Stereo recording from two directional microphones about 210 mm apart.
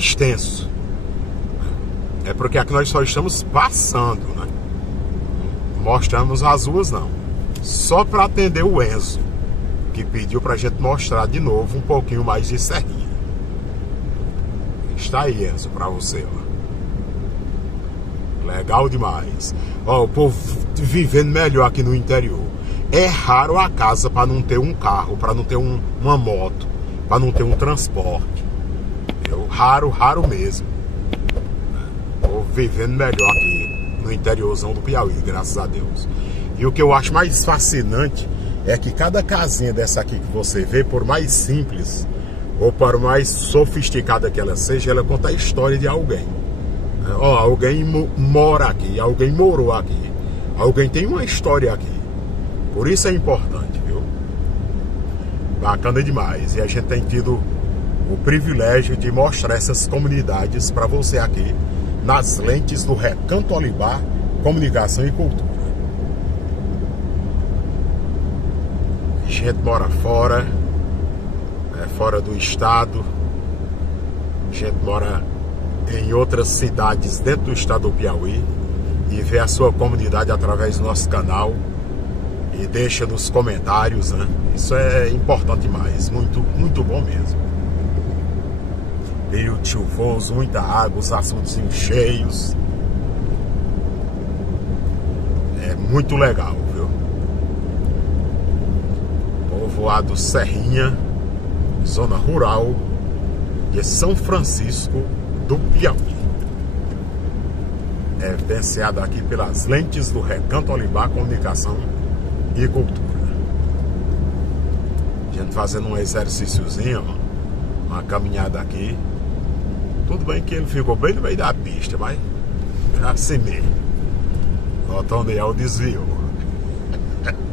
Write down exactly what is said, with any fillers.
extenso. É porque aqui nós só estamos passando, né? Mostramos as ruas não. Só para atender o Enzo, que pediu pra gente mostrar de novo um pouquinho mais de Serrinha. Está aí, Enzo, pra você, ó. Legal demais. Ó, o povo vivendo melhor aqui no interior. É raro a casa para não ter um carro, para não ter um, uma moto, para não ter um transporte. Eu, raro, raro mesmo. O povo vivendo melhor aqui no interiorzão do Piauí, graças a Deus. E o que eu acho mais fascinante é que cada casinha dessa aqui que você vê, por mais simples ou por mais sofisticada que ela seja, ela conta a história de alguém. Ó, alguém mora aqui, alguém morou aqui, alguém tem uma história aqui. Por isso é importante, viu? Bacana demais. E a gente tem tido o privilégio de mostrar essas comunidades para você aqui nas lentes do Recanto Olibar, Comunicação e Cultura. Gente mora fora, é, fora do estado, gente mora em outras cidades dentro do estado do Piauí e vê a sua comunidade através do nosso canal e deixa nos comentários, né? Isso é importante demais, muito, muito bom mesmo. Período chuvoso, muita água, os assuntos cheios. É muito legal, viu? Povoado Serrinha, zona rural de São Francisco do Piauí. É vivenciado aqui pelas lentes do Recanto Olibar, Comunicação e Cultura. A gente fazendo um exercíciozinho, uma caminhada aqui. Tudo bem que ele ficou bem no meio da pista, mas é assim mesmo. Botão de o desvio.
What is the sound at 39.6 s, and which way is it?
A man's voice, 15° right (ahead or behind).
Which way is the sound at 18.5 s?
15° left (ahead or behind).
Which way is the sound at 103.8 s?
Centre (ahead or behind).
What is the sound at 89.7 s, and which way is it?
Speech, 10° right (ahead or behind).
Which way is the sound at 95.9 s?
Centre (ahead or behind).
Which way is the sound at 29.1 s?
Centre (ahead or behind).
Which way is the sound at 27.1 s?
5° right (ahead or behind).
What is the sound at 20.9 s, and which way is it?
A man's voice, 15° left (ahead or behind).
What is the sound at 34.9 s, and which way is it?
A man's voice, 15° left (ahead or behind).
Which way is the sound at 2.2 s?
10° left (ahead or behind).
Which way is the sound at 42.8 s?
10° left (ahead or behind).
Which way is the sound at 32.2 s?
5° left (ahead or behind).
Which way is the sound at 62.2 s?
15° right (ahead or behind).